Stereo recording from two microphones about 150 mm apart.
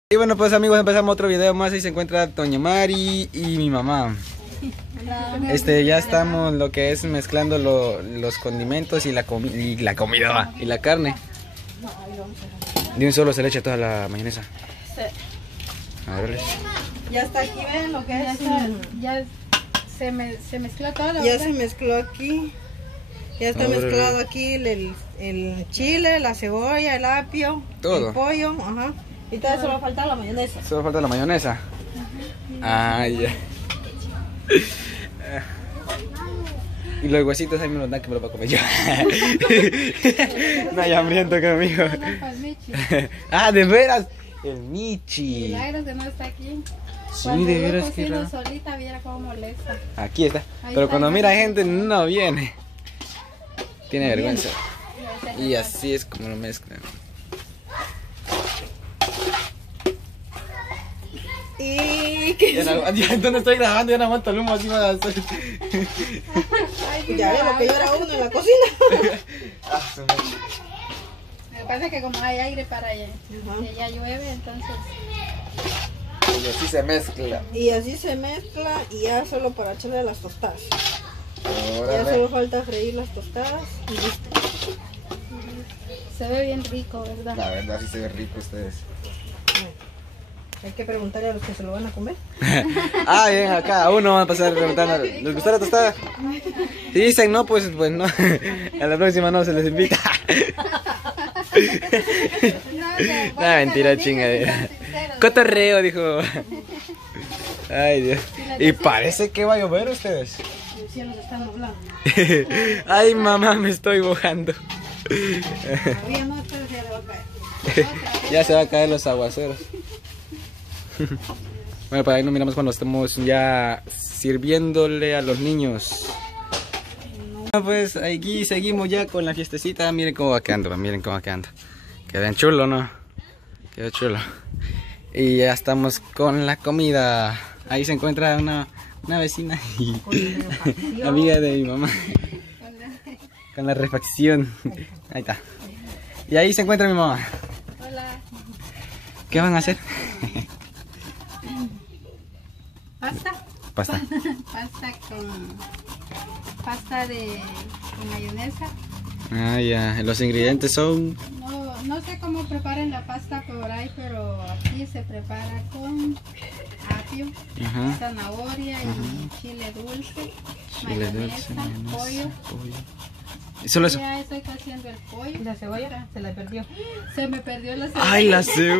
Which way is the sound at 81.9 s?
60° right (ahead or behind).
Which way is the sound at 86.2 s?
40° right (ahead or behind).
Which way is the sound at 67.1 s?
75° right (ahead or behind).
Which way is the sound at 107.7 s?
15° right (ahead or behind).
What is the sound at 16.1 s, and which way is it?
A child's voice, 5° right (ahead or behind).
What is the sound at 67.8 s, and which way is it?
Speech, 85° right.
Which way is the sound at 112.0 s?
5° right (ahead or behind).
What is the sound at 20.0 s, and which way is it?
A woman's voice, 75° right (ahead or behind).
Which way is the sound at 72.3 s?
50° right (ahead or behind).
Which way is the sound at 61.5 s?
90° right.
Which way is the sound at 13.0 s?
10° right (ahead or behind).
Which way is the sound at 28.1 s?
90° right.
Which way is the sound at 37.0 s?
Centre (ahead or behind).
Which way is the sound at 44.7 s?
20° right (ahead or behind).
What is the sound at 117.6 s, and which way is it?
Speech, centre (ahead or behind).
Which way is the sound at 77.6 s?
75° right (ahead or behind).